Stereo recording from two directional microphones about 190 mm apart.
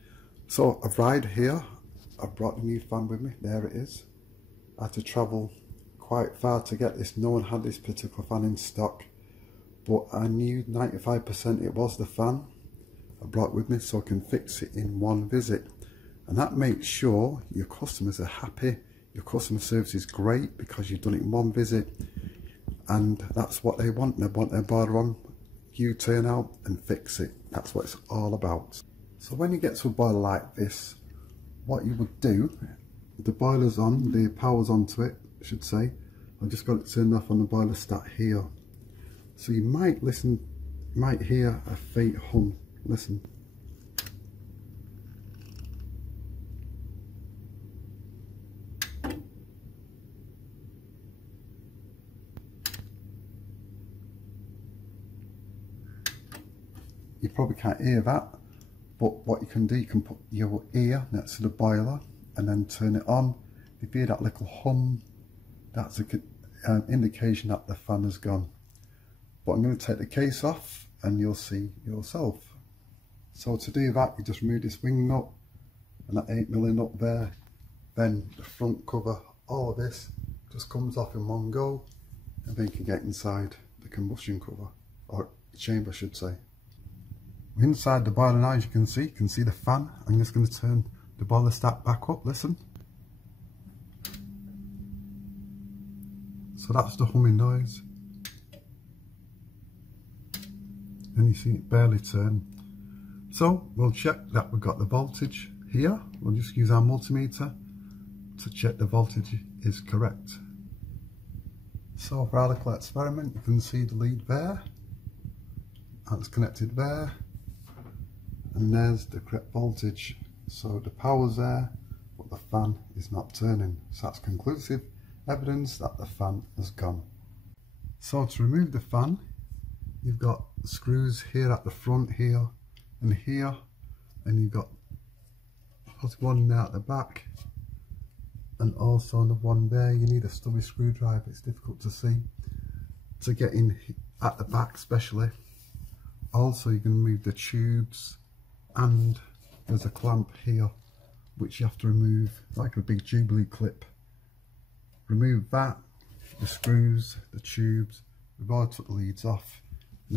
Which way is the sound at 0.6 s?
10° left (ahead or behind).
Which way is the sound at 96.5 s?
10° left (ahead or behind).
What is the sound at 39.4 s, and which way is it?
Speech, 15° left (ahead or behind).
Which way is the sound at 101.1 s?
10° left (ahead or behind).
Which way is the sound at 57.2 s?
5° left (ahead or behind).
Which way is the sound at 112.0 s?
Centre (ahead or behind).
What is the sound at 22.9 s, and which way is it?
Speech, 5° left (ahead or behind).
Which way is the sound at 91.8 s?
15° left (ahead or behind).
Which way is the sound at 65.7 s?
5° left (ahead or behind).